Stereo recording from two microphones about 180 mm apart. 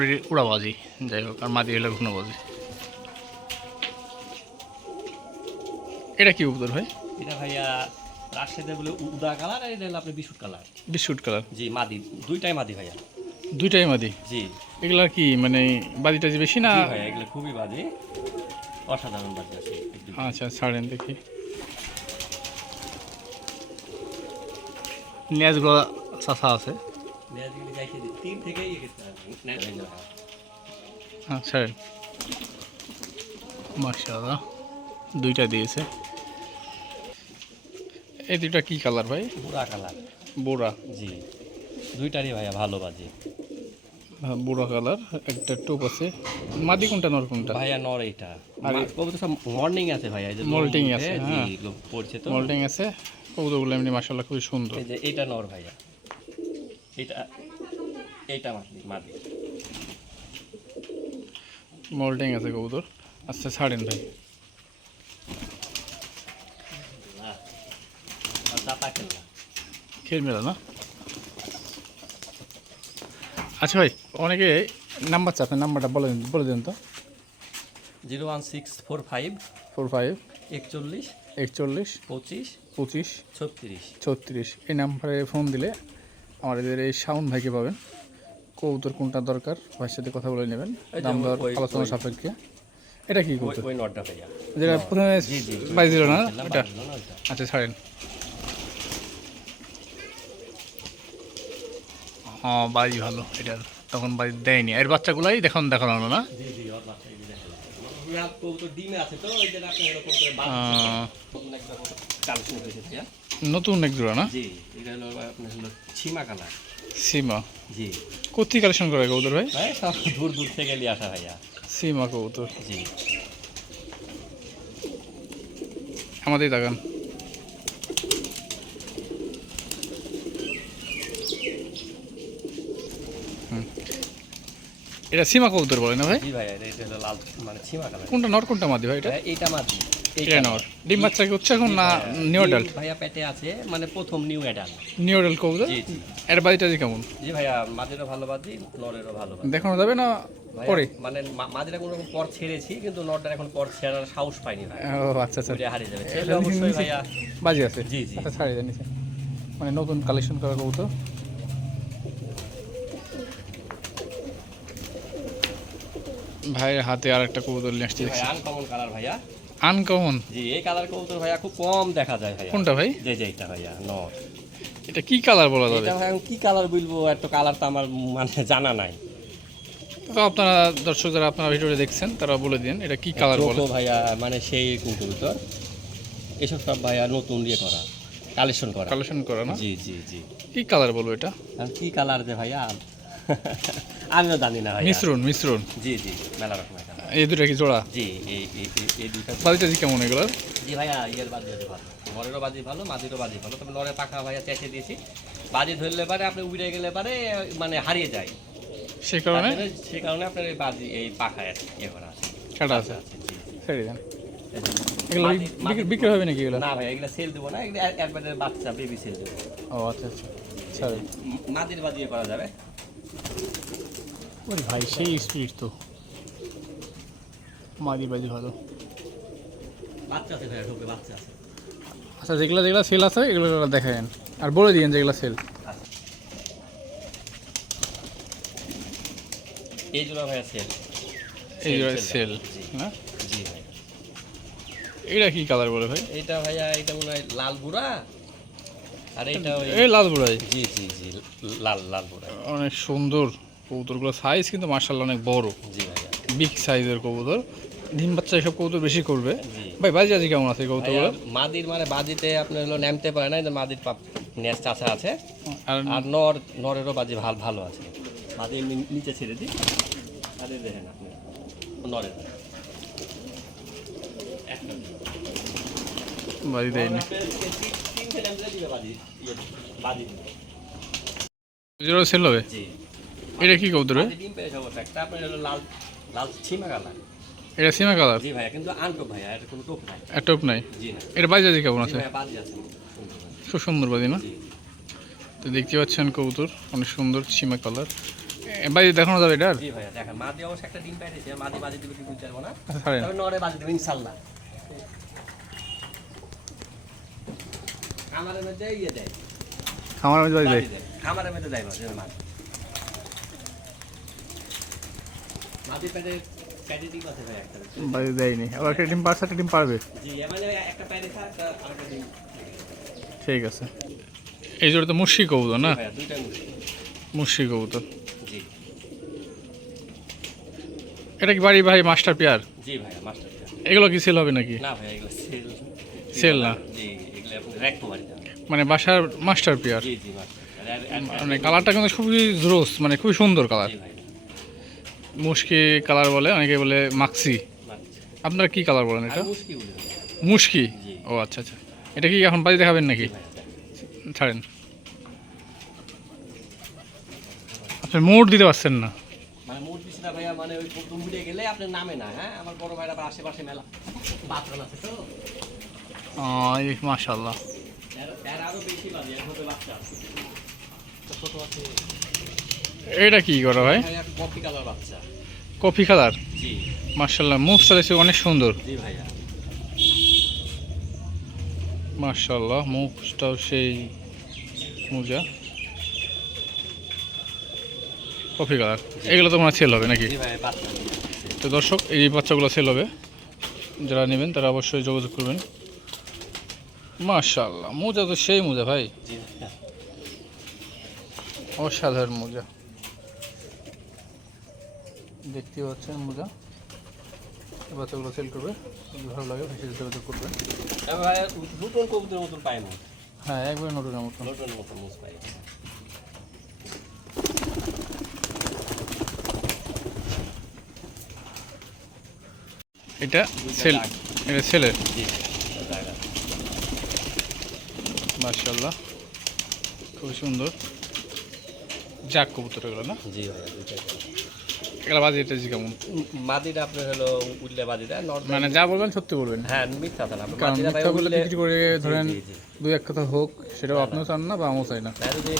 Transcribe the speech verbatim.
উড়াবাজি, যাই হোক, আর মাদি হলে ঘুনাবাজি। এটা কি কবুতর ভাই? এটা ভাইয়া রাজশাহীতে বলে উদা কালার, আর এটা হলো আপনার বিস্কুট কালার। বিস্কুট কালার, জি, মাদি, দুইটাই মাদি ভাইয়া। দুইটাই মাদি, জি। এগুলা কি মানে বাদিটা যে বেশি না? ভাইয়া এগুলো খুবই বাদি, অসাধারণ বাদি আছে। আচ্ছা, ছাড়েন দেখি। লেজগুলো চাষা আছে, লেজগুলো যাইতে তিন থেকে হ্যাঁ ছাড়েন। মাশাআল্লাহ, দুইটা দিয়েছে। এই দুইটা কি কালার ভাই? বুড়া কালার। বুড়া, জি, দুইটারই ভাইয়া ভালো বাজি। হ্যাঁ, বুড়া কালার, একটা টোপ আছে। মাদি কোনটা, নর কোনটা? ভাইয়া নর এইটা। আর কবুতর সব মর্নিং আছে ভাইয়া, এই যে মল্টিং আছে। হ্যাঁ, জি, লোক পড়ছে তো মল্টিং আছে। কবুতরগুলো এমনি মাশাআল্লাহ খুবই সুন্দর। এই যে এইটা নর ভাইয়া, এইটা এইটা মাদি মাদি মল্টিং আছে কবুতর। আচ্ছা, ছাড়েন ভাই। খেলমেলা না? আচ্ছা ভাই, অনেকে নাম্বার চাপেন, নাম্বারটা বলে বলে দেন তো। Zero one six four five four five একচল্লিশ একচল্লিশ পঁচিশ পঁচিশ ছত্রিশ ছত্রিশ এই নাম্বারে ফোন দিলে আমাদের এই শাওন ভাইকে পাবেন। কবুতর কোনটা দরকার ভাইয়ের সাথে কথা বলে নেবেন, দাম দর আলোচনা সাপেক্ষে। এটা কি কবুতর? ওই নটটা ভাইয়া, যেটা প্রথমে বাইশ দিল না এটা? আচ্ছা, ছাড়েন। হ্যাঁ, বাড়ি ভালো, এটা তখন বাড়ি দেয়নি। এর বাচ্চাগুলাই দেখুন দেখানো হলো না? নতুন এক জোড়া না? সীমা কালার। সীমা, জি। কোথি কালেকশন করে কবুতর ভাই? দূর দূর থেকে নিয়ে আসা ভাইয়া সীমা কবুতর, জি। আমাদের দাগান এটা সীমা কবুতর বলে না ভাই? জি ভাই, এটা হলো লাল মানে সীমা কালার। কোনটা নর কোনটা মাদি ভাই? এটা এইটা মাদি, এইটা নর। ডিম বাচ্চা কি হচ্ছে এখন না নিউ অ্যাডাল্ট? ভাইয়া পেটে আছে, মানে প্রথম নিউ অ্যাডাল্ট। নিউ অ্যাডাল্ট কবুতর, জি জি। এর বাদিটা যে কেমন? জি ভাইয়া, মাদিরও ভালো বাদি, নরেরও ভালো বাদি। দেখানো যাবে না পরে? মানে মাদিরা কোনো রকম পর ছেড়েছি, কিন্তু নরটা এখন পর ছেড়ার সাহস পাইনি ভাই। ও আচ্ছা আচ্ছা, এটা হারিয়ে যাবে। ছেলে অবশ্যই ভাইয়া বাজি আছে, জি জি। আচ্ছা, ছাড়িয়ে দেন নিচে, মানে নতুন কালেকশন করা কবুতর। ভাইয়ের হাতে আর একটা কবুতর নিয়ে আসছি, আনকমন কালার ভাইয়া। আনকমন, জি। এই কালার কবুতর ভাইয়া খুব কম দেখা যায় ভাইয়া। কোনটা ভাই? যে যে এটা ভাইয়া নর। এটা কি কালার বলা যাবে? এটা ভাই কি কালার বলবো, এত কালার তো আমার মানে জানা নাই। তো আপনারা দর্শক যারা আপনারা ভিডিওটা দেখছেন তারা বলে দিন এটা কি কালার বলে ভাইয়া। মানে সেই কবুতর এসব সব ভাইয়া নতুন দিয়ে করা, কালেকশন করা, কালেকশন করা না? জি জি জি। কি কালার বলবো এটা? কি কালার যে ভাইয়া আমিও জানি না ভাই। মিশ্রণ, মিশ্রণ, জি জি, মেলা রকম। এই দুটো কি জোড়া? জি, এই এই দুটো। বাজিটা জি কেমন এগুলো? জি ভাইয়া, এর বাজি ভালো, নরেরও বাজি ভালো, মাদিরও বাজি ভালো। তবে নরে পাখা ভাইয়া চেঁচে দিয়েছি, বাজি ধরলে পারে আপনি উড়ে গেলে পারে মানে হারিয়ে যায়, সেই কারণে সেই কারণে আপনার এই বাজি এই পাখা ইয়ে করা আছে, কাটা আছে। জি, ছেড়ে দেন। এগুলো বিক্রি হবে নাকি এগুলো? না ভাই, এগুলো সেল দেবো না, এগুলো একবারে বাচ্চা বেবি সেল দেবো। ও আচ্ছা আচ্ছা, ছাড়ে। মাদির বাজি করা যাবে। ওরে ভাই, সেই স্পিড তো। মাদি বাজি ভালো বাচ্চা আছে ভাই ঢোকে বাচ্চা আছে আচ্ছা যেগুলা যেগুলা সেল আছে এগুলো দেখায়েন আর বলে দিয়েন যেগুলা সেল এই জোড়া ভাই সেল এই জোড়া সেল না জি ভাই এইটা কি কালার বলে ভাই এইটা ভাইয়া এটা মনে হয় লাল বুড়া আর এইটা এই লাল বুড়াই জি জি জি লাল লাল বুড়া অনেক সুন্দর কবুতরগুলো সাইজ কিন্তু মাশাআল্লাহ অনেক বড় জি ভাইয়া বিগ সাইজের কবুতর ডিম বাচ্চা এসব কবুতর বেশি করবে ভাই বাজি আজি কেমন আছে কবুতরগুলো মাদির মানে বাজিতে আপনি হলো নামতে পারে না মাদির পাপ নেস চাচা আছে আর নর নরেরও বাজি ভালো ভালো আছে মাদি নিচে ছেড়ে দিই আরে দেখেন আপনি নরের বাজি দেয়নি তিন ফেলে দিবে বাজি বাজি জিরো সেল হবে জি এটা কি কবুতর ডিম পেয়ে যাব একটা আপনি হলো লাল লাল সীমা কালার এটা সীমা কালার জি ভাই কিন্তু আনটপ ভাই এটা কোনো টপ নাই এটা টপ নাই জি না এটা বাজি আছে কেমন আছে বাজি আছে খুব সুন্দর বাজি না তো দেখতে পাচ্ছেন কবুতর অনেক সুন্দর সীমা কালার বাজি দেখানো যাবে এটা জি ভাই দেখেন মাদি অবশ্য একটা ডিম পাইছে মাদি বাজি দিবে কিন্তু চাইবো না তবে নরে বাজি দিবে ইনশাআল্লাহ খামারের মধ্যে ইয়ে দেয় খামারের মধ্যে বাজি দেয় খামারের মধ্যে দেয় বাজি মাদি মাদি পেটে পেটে ডিম আছে ভাই একটা বাজি দেয়নি আবার একটা ডিম পারছে একটা ডিম পারবে জি মানে একটা পেটে একটা আরেকটা ডিম ঠিক আছে এই জোড়া তো মুশি কবুতর না ভাই দুইটা মুশি মুশি কবুতর জি এটা কি বাড়ি ভাই মাস্টার পেয়ার জি ভাই মাস্টার পেয়ার এগুলো কি সেল হবে নাকি না ভাই এগুলো সেল সেল না জি এগুলো আপনি রাখতে পারেন মানে বাসার মাস্টার পেয়ার জি জি মাস্টার মানে কালারটা কিন্তু খুবই জোস মানে খুব সুন্দর কালার জি ভাই মুশকি কালার বলে অনেকে বলে মাক্সি আপনারা কি কালার বলেন এটা মুশকি বলে মুশকি ও আচ্ছা আচ্ছা এটা কি এখন বাজি দেখাবেন নাকি ছাড়েন আপনি মোড় দিতে পারছেন না মানে মোড় দিছি না ভাইয়া মানে ওই প্রথম উঠে গেলে আপনি নামে না হ্যাঁ আমার বড় ভাইরা আশেপাশে মেলা বাতরন আছে তো এই মাশাআল্লাহ এর আরো বেশি বাজি এর বাচ্চা আছে ছোট আছে এটা কি করা ভাই কফি কালার বাচ্চা কফি কালার জি মাশাআল্লাহ মুখটা দেখতে অনেক সুন্দর জি ভাইয়া মাশাআল্লাহ মুখটাও সেই মুজা কফি কালার এগুলো তো মনে সেল হবে নাকি জি ভাই বাচ্চা তো দর্শক এই বাচ্চাগুলো সেল হবে যারা নেবেন তারা অবশ্যই যোগাযোগ করবেন মাশাআল্লাহ মুজা তো সেই মুজা ভাই জি অসাধারণ মুজা দেখতে পাচ্ছেন মুজা বাচ্চাগুলো সেল করবে ভালো লাগে বেশি যোগাযোগ করবেন ভাই নতুন কবুতরের মতন পাই না হ্যাঁ একবার নতুনের মতন নতুনের মতন মুজ পাই এটা সেল এটা সেলের জি মাশাআল্লাহ খুব সুন্দর জাক কবুতর এগুলো না জি ভাই দুইটা এগুলো বাজি এটা জি কেমন মাদিটা আপনার হলো উল্লে বাজিটা মানে যা বলবেন সত্যি বলবেন হ্যাঁ মিথ্যা না আপনি মাদিটা ভাই উল্লে বিক্রি করে ধরেন দুই এক কথা হোক সেটাও আপনিও চান না বা আমিও চাই না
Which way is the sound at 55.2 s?
10° left (ahead or behind).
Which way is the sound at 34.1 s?
10° right (ahead or behind).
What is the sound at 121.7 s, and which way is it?
Speech, 15° right (ahead or behind).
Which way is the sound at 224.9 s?
30° right (ahead or behind).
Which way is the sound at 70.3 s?
15° right (ahead or behind).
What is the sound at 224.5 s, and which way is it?
Speech, 20° right (ahead or behind).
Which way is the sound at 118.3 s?
Centre (ahead or behind).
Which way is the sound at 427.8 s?
45° left (ahead or behind).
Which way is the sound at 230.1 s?
75° right (ahead or behind).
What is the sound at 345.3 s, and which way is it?
Speech, centre (ahead or behind).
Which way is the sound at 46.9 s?
25° right (ahead or behind).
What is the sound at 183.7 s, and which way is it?
Speech, 35° right (ahead or behind).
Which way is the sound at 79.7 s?
15° right (ahead or behind).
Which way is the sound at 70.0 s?
10° right (ahead or behind).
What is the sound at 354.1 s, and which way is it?
A man's voice, centre (ahead or behind).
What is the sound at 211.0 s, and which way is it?
Speech, centre (ahead or behind).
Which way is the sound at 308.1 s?
55° right (ahead or behind).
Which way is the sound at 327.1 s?
Centre (ahead or behind).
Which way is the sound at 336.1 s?
5° right (ahead or behind).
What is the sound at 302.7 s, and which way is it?
Speech, 10° right (ahead or behind).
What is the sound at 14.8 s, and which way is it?
Speech, 15° right (ahead or behind).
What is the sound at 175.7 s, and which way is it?
Speech, 20° right (ahead or behind).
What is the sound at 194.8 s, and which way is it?
Speech, centre (ahead or behind).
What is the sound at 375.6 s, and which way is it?
Speech, centre (ahead or behind).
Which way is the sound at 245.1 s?
5° right (ahead or behind).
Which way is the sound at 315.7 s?
65° right (ahead or behind).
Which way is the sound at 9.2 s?
Centre (ahead or behind).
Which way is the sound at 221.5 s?
60° right (ahead or behind).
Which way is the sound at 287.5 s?
10° right (ahead or behind).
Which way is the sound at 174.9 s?
5° left (ahead or behind).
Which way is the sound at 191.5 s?
15° right (ahead or behind).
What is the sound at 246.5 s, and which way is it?
Speech, 45° left (ahead or behind).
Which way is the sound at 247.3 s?
15° left (ahead or behind).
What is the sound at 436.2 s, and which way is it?
A man's voice, 10° left (ahead or behind).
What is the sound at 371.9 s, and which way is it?
Bird, 90° left.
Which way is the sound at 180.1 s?
Centre (ahead or behind).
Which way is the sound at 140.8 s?
5° right (ahead or behind).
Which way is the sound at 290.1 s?
10° right (ahead or behind).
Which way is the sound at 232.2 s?
25° right (ahead or behind).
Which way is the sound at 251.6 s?
15° left (ahead or behind).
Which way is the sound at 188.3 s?
30° right (ahead or behind).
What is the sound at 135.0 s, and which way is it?
Speech, 5° right (ahead or behind).